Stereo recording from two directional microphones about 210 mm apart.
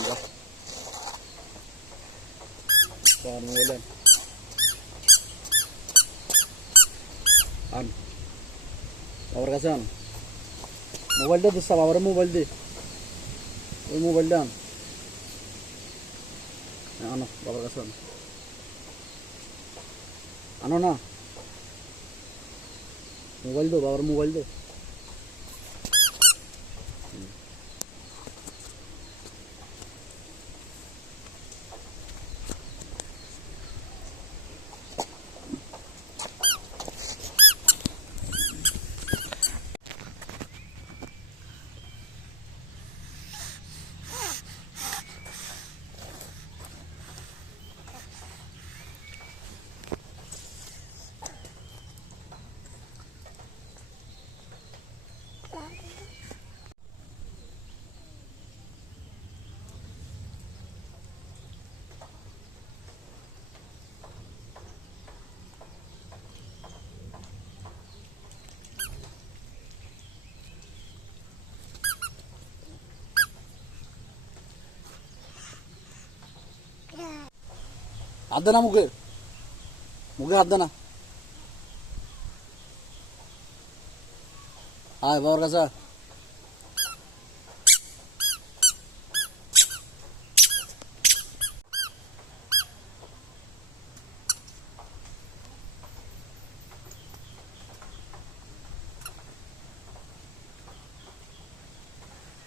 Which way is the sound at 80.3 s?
20° left (ahead or behind).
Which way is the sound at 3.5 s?
15° right (ahead or behind).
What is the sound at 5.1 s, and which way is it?
Squeak, 20° right (ahead or behind).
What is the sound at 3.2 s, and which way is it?
Speech, centre (ahead or behind).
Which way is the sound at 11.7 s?
10° right (ahead or behind).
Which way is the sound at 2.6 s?
15° right (ahead or behind).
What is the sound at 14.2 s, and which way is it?
Speech, 5° right (ahead or behind).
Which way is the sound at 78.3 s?
20° left (ahead or behind).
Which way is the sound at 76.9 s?
Centre (ahead or behind).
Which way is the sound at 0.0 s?
15° right (ahead or behind).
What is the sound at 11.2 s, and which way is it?
Speech, centre (ahead or behind).